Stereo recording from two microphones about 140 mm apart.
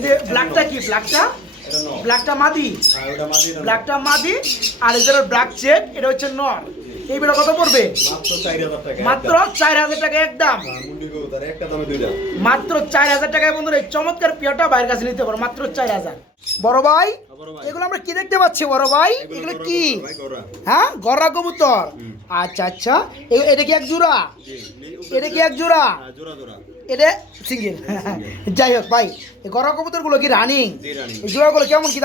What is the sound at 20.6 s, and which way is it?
A woman's voice, 15° left (ahead or behind).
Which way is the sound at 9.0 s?
10° left (ahead or behind).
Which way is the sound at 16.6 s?
20° left (ahead or behind).